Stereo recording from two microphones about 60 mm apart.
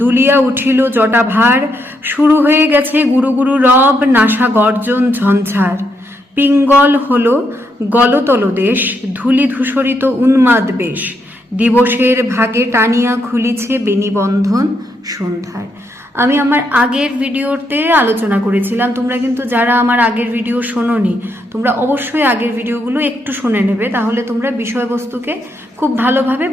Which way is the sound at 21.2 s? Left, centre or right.
Right.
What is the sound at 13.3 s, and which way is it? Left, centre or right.
A woman's voice, right.